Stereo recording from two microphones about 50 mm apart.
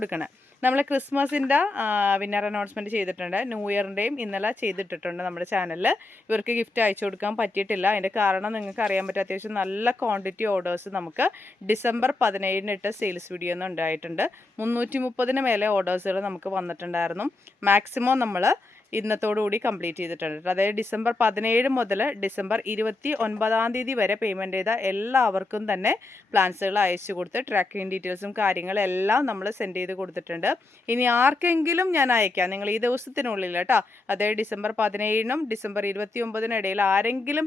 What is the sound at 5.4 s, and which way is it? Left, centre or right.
Speech, right.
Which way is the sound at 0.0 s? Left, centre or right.
Right.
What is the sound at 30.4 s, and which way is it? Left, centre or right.
Speech, right.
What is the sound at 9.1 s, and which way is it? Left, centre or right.
Speech, right.